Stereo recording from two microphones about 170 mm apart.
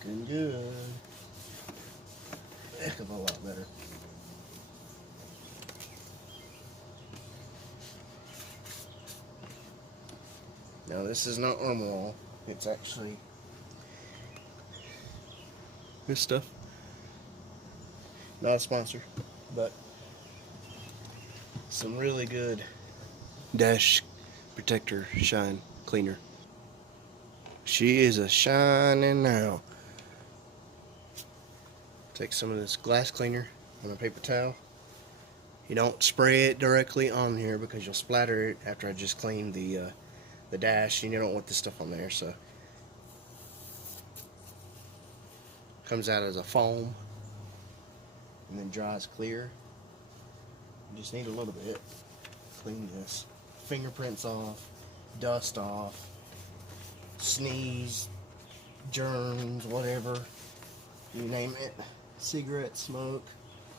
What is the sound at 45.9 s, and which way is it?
Speech, 70° right (ahead or behind).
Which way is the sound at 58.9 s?
30° right (ahead or behind).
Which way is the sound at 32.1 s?
70° right (ahead or behind).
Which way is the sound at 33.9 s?
65° right (ahead or behind).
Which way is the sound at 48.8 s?
50° right (ahead or behind).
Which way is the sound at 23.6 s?
75° right (ahead or behind).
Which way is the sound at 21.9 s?
55° right (ahead or behind).